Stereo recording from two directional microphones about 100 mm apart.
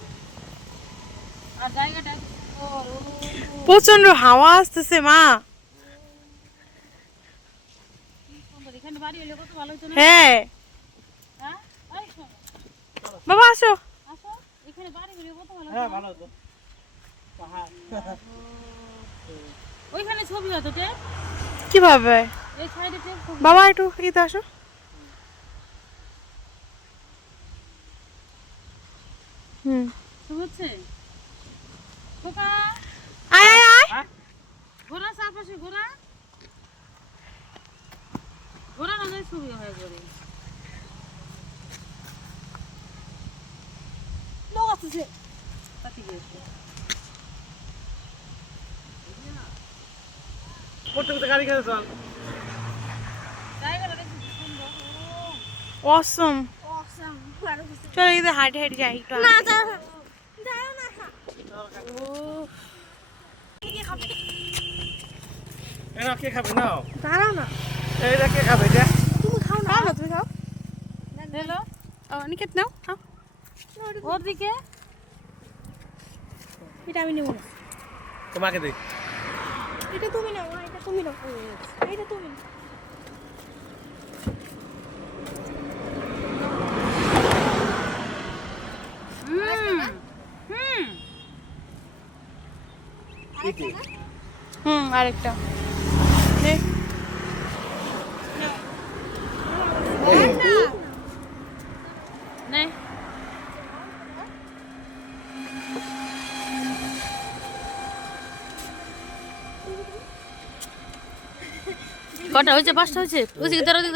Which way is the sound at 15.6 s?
30° right (ahead or behind).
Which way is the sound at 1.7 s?
35° right (ahead or behind).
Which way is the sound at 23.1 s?
5° left (ahead or behind).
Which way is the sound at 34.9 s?
5° right (ahead or behind).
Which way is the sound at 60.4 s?
20° left (ahead or behind).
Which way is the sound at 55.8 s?
20° left (ahead or behind).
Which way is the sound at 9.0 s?
20° right (ahead or behind).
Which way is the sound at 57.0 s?
35° right (ahead or behind).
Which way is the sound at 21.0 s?
20° left (ahead or behind).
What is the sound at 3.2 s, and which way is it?
Speech, 5° left (ahead or behind).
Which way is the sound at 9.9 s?
15° left (ahead or behind).